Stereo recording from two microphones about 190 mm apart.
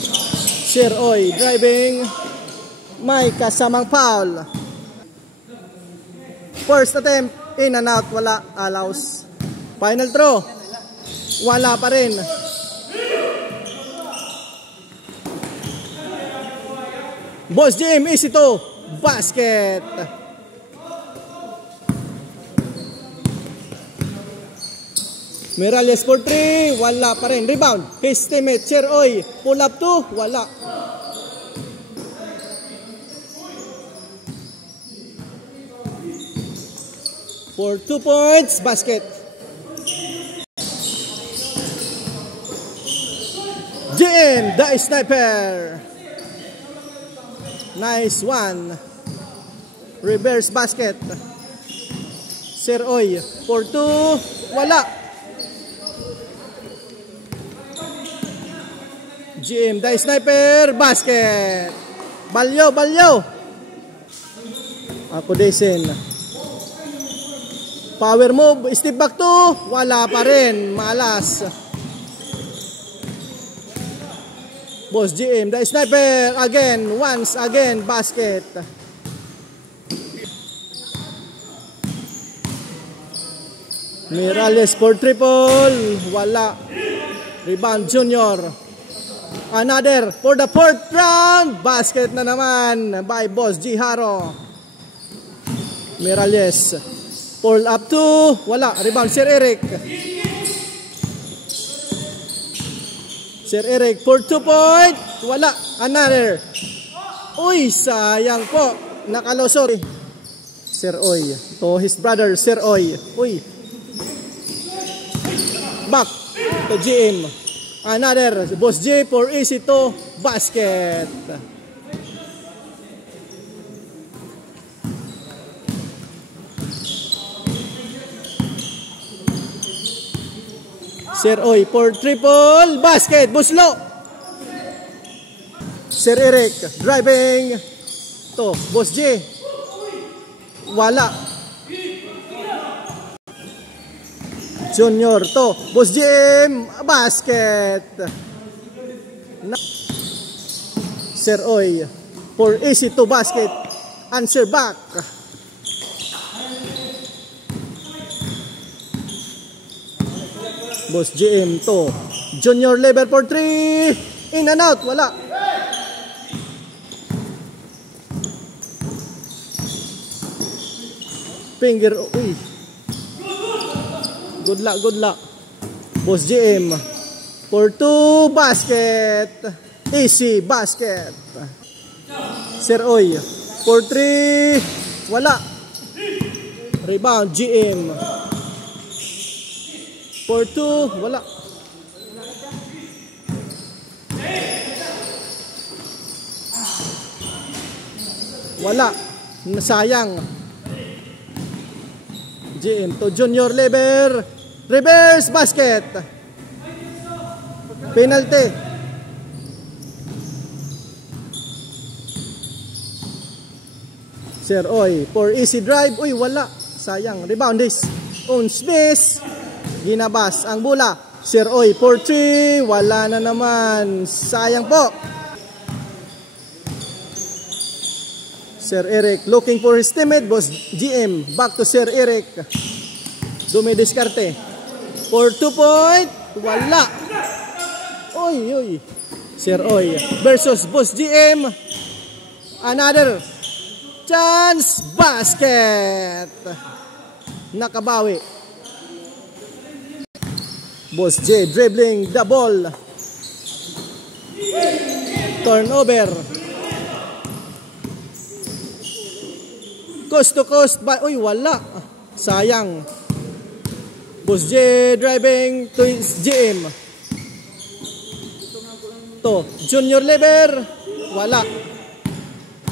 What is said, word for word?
Sir Oy driving. May kasamang foul. First attempt, in and out, wala, allows. Final throw, wala pa rin. Boss Jim, easy to, basket. Miralles for three, wala pa rin. Rebound, his teammate, Sir Oy, pull up two, wala. For two points, basket. J M, the sniper. Nice one. Reverse basket. Sir Oy, for two, wala. G M, the sniper, basket. Balyo, balyo. Ako desin. Power move, step back two, wala pa rin, malas. Boss G M, the sniper, again, once again, basket. Miralles for triple, wala. Rebound Junior. Another for the fourth round, basket na naman by Boss G Haro. Miralles. Pull up two, wala. Rebound Sir Eric. Sir Eric for two point, wala. Another. Uy, sayang po. Nakalosor. Sir Oy. To his brother, Sir Oy. Uy. Back to G M. Another. Boss J for easy to basket. Sir Oy for triple, basket, Buslo. Sir Eric driving to Boss J, wala. Junior to Boss J, basket. Sir Oy for easy to basket, answer back. Boss G M to Junior level for three, in and out, wala. Finger, uy. Good luck, good luck. Boss G M for two, basket. Easy basket. Sir Oy for three, wala. Rebound G M. For two, wala. Wala. Nasayang. G M to Junior level. Reverse basket. Penalty. Sir Oy for easy drive. Uy, wala. Sayang. Rebound this. On space. Ginabas ang bola. Sir Oy for three, wala na naman. Sayang po. Sir Eric looking for his teammate, Boss G M. Back to Sir Eric. Dumidiskarte. For two point, wala. Oy, oy. Sir Oy versus Boss G M. Another chance, basket. Nakabawi. Boss J dribbling the ball. Turnover. Coast to coast by, uy, wala. Sayang. Boss J driving to his G M. To Junior level, wala.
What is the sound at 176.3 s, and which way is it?
Speech, 25° left (ahead or behind).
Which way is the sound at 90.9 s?
25° left (ahead or behind).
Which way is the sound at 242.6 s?
25° left (ahead or behind).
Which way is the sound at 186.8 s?
30° left (ahead or behind).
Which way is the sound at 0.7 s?
30° left (ahead or behind).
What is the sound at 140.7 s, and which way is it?
Speech, 20° left (ahead or behind).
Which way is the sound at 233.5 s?
25° left (ahead or behind).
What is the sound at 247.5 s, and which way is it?
A man's voice, 25° left (ahead or behind).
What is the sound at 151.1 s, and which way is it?
Speech, 20° left (ahead or behind).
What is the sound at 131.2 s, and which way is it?
A man's voice, 30° left (ahead or behind).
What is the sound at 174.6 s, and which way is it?
Speech, 25° left (ahead or behind).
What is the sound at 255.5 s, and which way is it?
Speech, 30° left (ahead or behind).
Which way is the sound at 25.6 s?
30° left (ahead or behind).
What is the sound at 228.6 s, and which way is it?
A man's voice, 20° left (ahead or behind).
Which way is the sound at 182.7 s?
15° left (ahead or behind).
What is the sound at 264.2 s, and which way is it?
Speech, 30° left (ahead or behind).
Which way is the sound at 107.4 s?
30° left (ahead or behind).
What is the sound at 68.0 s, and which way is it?
A man's voice, 20° left (ahead or behind).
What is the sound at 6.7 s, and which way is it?
A man's voice, 20° left (ahead or behind).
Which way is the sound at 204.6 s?
25° left (ahead or behind).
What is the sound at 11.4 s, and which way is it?
Speech, 25° left (ahead or behind).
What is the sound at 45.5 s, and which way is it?
Basketball bounce, 25° left (ahead or behind).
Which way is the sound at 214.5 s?
20° left (ahead or behind).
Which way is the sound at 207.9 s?
20° left (ahead or behind).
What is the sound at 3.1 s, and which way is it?
Speech, 25° left (ahead or behind).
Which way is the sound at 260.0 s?
30° left (ahead or behind).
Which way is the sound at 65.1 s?
20° left (ahead or behind).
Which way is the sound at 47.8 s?
25° left (ahead or behind).